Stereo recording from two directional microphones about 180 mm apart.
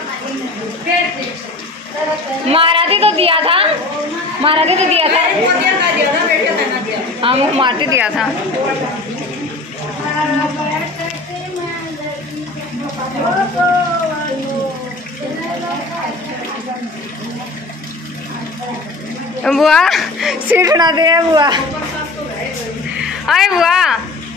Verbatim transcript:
महाराती तो दिया था, महाराती तो दिया था, हाँ वो मारती दिया था। बुआ सीट ना दे बुआ, आए बुआ।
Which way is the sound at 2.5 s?
30° right (ahead or behind).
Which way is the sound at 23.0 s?
Centre (ahead or behind).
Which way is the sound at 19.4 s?
Centre (ahead or behind).